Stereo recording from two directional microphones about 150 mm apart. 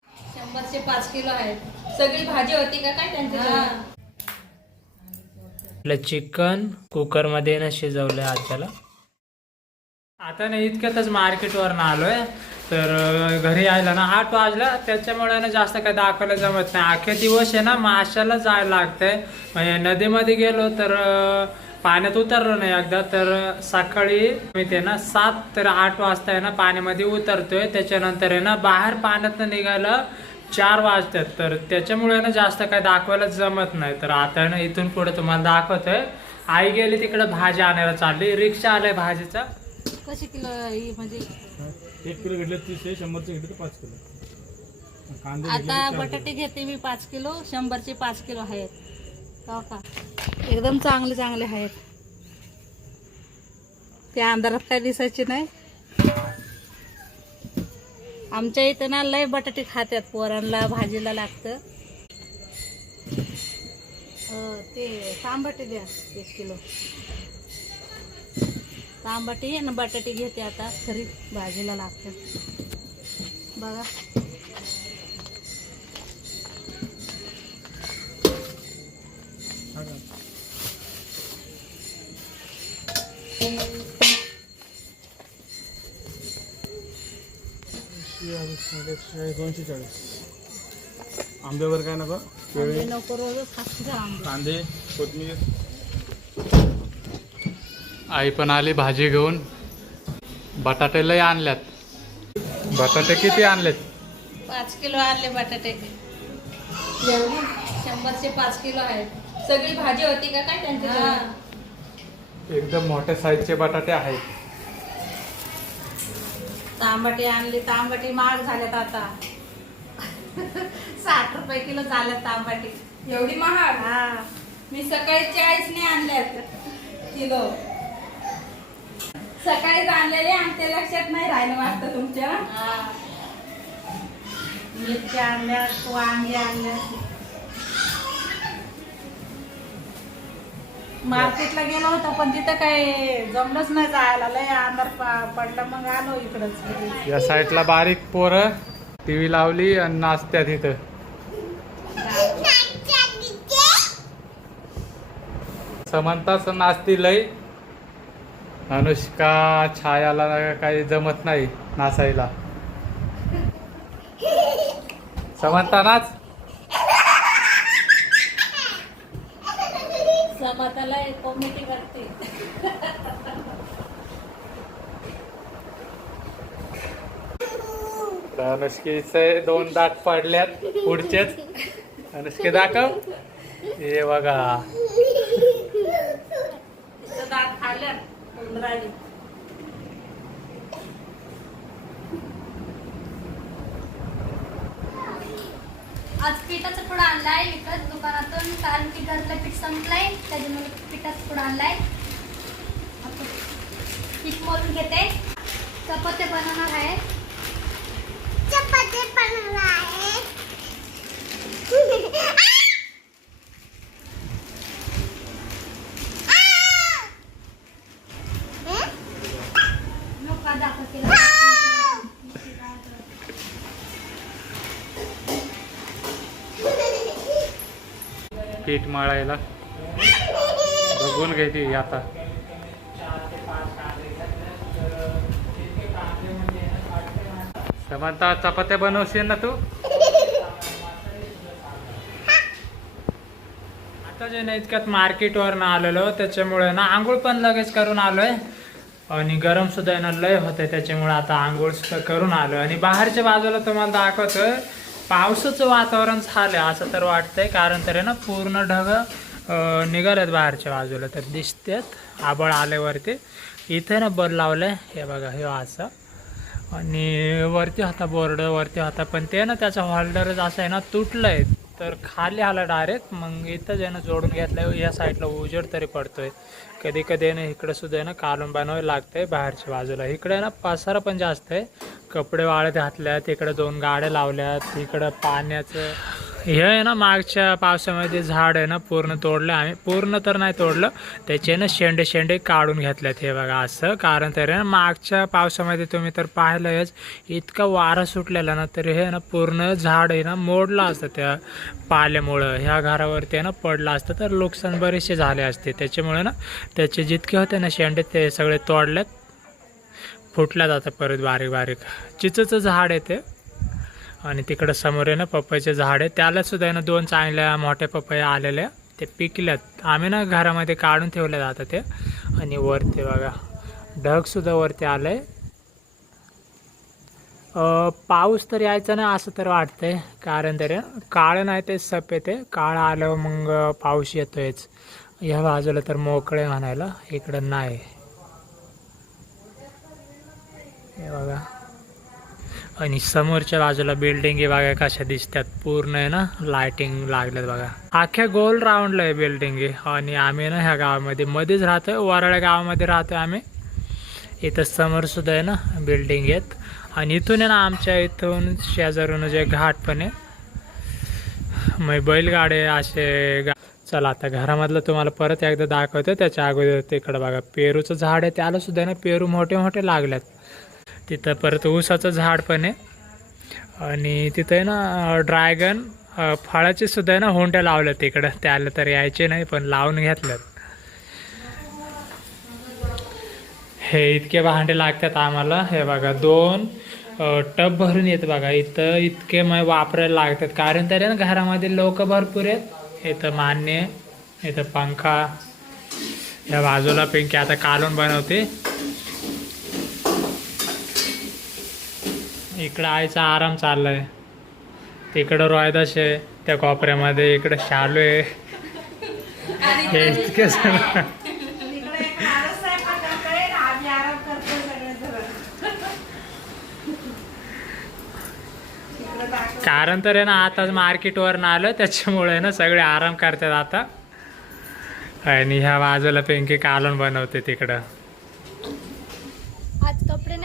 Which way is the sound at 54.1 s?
15° left (ahead or behind).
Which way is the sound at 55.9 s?
55° right (ahead or behind).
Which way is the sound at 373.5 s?
20° right (ahead or behind).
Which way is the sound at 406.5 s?
Centre (ahead or behind).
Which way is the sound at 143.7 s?
Centre (ahead or behind).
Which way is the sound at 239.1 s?
20° right (ahead or behind).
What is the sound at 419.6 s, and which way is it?
Speech, centre (ahead or behind).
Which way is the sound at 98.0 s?
5° left (ahead or behind).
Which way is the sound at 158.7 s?
10° right (ahead or behind).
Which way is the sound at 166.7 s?
Centre (ahead or behind).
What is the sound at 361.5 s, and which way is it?
Speech, 5° right (ahead or behind).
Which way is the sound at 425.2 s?
5° right (ahead or behind).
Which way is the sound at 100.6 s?
Centre (ahead or behind).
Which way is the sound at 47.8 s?
5° right (ahead or behind).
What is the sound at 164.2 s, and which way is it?
Laughter, 45° right (ahead or behind).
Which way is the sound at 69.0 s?
15° right (ahead or behind).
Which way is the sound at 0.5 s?
85° right.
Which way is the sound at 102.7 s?
10° right (ahead or behind).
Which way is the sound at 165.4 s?
10° right (ahead or behind).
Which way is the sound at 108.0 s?
90° right.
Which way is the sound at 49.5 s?
10° right (ahead or behind).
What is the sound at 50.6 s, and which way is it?
A woman's voice, 30° left (ahead or behind).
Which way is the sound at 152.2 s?
20° right (ahead or behind).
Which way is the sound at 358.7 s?
5° right (ahead or behind).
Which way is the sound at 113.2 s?
5° right (ahead or behind).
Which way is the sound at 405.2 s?
Centre (ahead or behind).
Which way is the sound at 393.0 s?
5° right (ahead or behind).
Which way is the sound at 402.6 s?
Centre (ahead or behind).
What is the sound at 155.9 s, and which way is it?
Speech, 5° right (ahead or behind).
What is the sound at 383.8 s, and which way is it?
Speech, 10° right (ahead or behind).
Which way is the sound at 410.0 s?
10° left (ahead or behind).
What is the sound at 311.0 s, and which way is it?
Speech, centre (ahead or behind).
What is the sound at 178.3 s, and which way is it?
Speech, 15° right (ahead or behind).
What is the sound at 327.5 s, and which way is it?
Speech, 10° right (ahead or behind).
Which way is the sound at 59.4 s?
Centre (ahead or behind).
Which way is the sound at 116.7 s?
35° right (ahead or behind).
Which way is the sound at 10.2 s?
Centre (ahead or behind).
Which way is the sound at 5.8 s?
Centre (ahead or behind).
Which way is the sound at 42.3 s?
65° right (ahead or behind).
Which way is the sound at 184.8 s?
75° right (ahead or behind).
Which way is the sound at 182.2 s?
5° right (ahead or behind).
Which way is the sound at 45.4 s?
Centre (ahead or behind).